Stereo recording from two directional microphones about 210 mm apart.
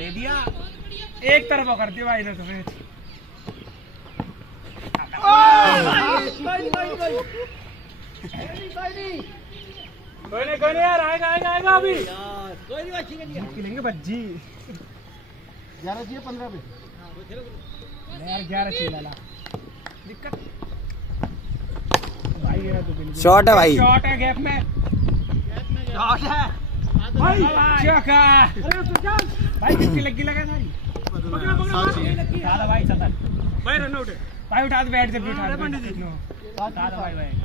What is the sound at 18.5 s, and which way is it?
Speech, 40° right (ahead or behind).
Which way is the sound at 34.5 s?
45° right (ahead or behind).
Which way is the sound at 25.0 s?
Centre (ahead or behind).